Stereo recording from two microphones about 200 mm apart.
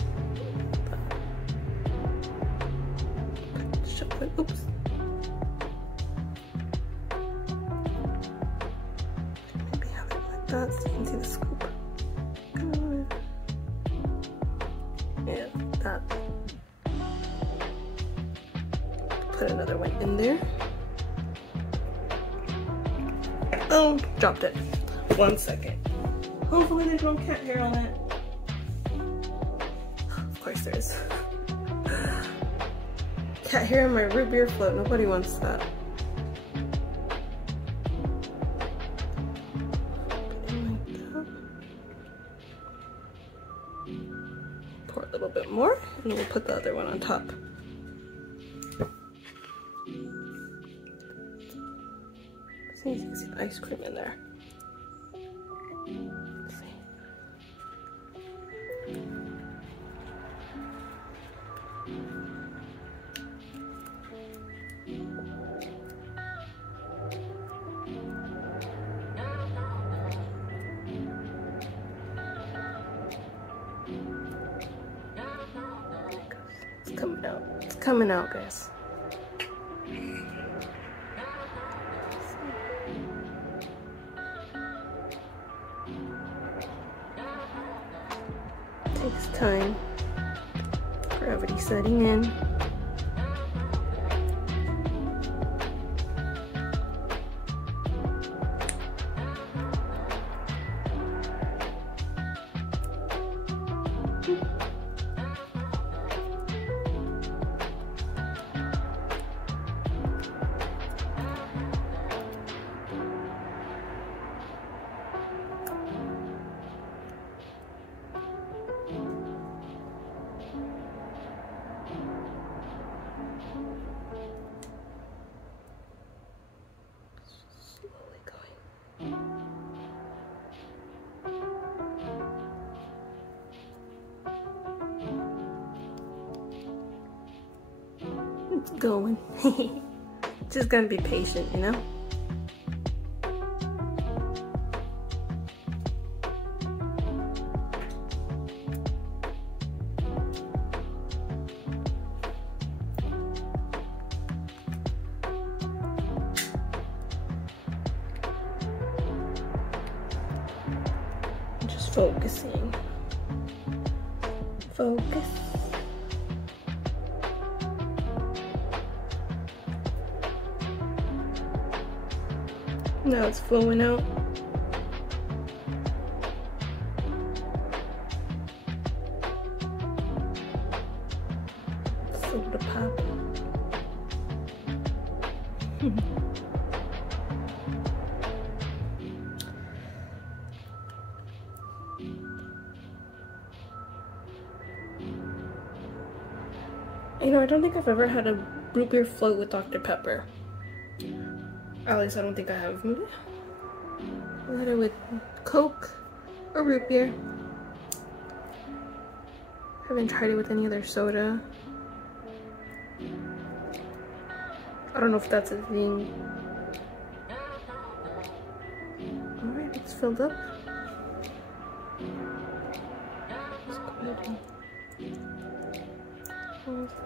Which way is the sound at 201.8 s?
35° left (ahead or behind).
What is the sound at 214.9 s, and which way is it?
Speech, 15° left (ahead or behind).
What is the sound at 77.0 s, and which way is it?
Music, 20° left (ahead or behind).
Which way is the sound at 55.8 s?
Centre (ahead or behind).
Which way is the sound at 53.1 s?
20° left (ahead or behind).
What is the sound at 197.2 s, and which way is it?
A woman's voice, 20° left (ahead or behind).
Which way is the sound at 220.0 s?
15° left (ahead or behind).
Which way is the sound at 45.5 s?
25° left (ahead or behind).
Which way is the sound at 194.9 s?
Centre (ahead or behind).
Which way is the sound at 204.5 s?
20° left (ahead or behind).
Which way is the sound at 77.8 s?
15° left (ahead or behind).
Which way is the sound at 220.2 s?
Centre (ahead or behind).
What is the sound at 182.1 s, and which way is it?
Music, 25° left (ahead or behind).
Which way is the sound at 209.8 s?
15° left (ahead or behind).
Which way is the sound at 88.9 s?
15° left (ahead or behind).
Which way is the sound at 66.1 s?
Centre (ahead or behind).